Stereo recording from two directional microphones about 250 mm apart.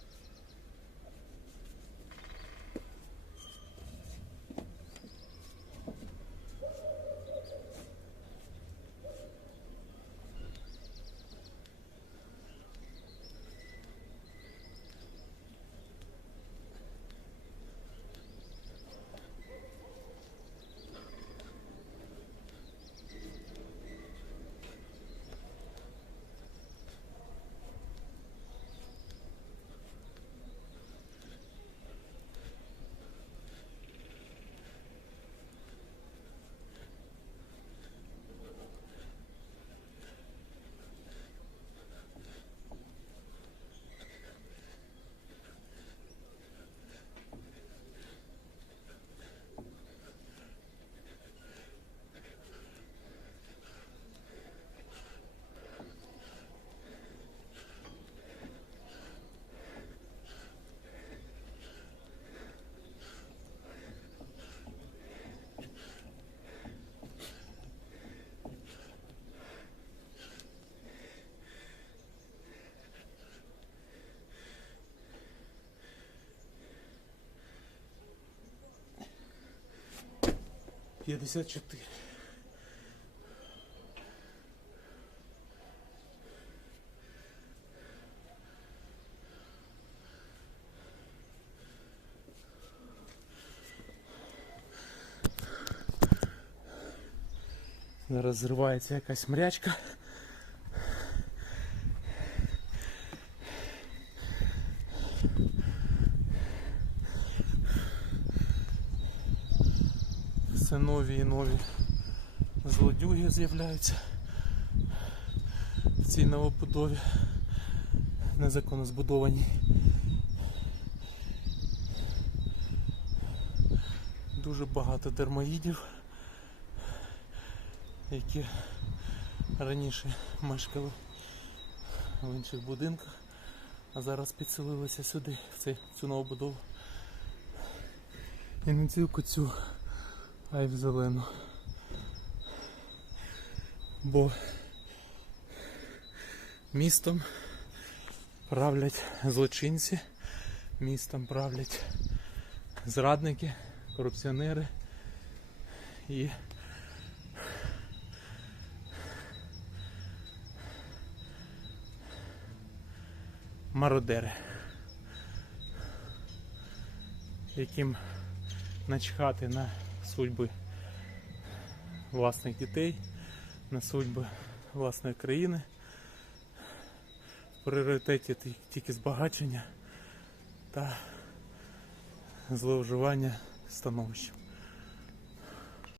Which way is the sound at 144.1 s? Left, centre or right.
Right.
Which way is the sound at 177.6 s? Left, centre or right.
Centre.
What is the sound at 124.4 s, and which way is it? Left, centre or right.
Speech, centre.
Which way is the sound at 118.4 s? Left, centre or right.
Centre.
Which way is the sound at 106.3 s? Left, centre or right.
Centre.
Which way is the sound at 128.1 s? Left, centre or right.
Centre.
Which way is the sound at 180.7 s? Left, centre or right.
Centre.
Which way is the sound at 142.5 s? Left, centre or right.
Right.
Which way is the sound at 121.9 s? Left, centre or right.
Right.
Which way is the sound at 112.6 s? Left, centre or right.
Centre.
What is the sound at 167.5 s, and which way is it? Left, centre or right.
Speech, centre.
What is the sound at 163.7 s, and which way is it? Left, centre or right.
A man's voice, centre.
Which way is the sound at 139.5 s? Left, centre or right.
Centre.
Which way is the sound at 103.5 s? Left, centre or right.
Centre.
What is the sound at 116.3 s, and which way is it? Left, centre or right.
Speech, centre.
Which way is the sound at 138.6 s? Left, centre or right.
Right.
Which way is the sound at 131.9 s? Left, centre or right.
Centre.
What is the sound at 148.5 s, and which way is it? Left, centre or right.
Speech, centre.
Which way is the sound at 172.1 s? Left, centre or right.
Centre.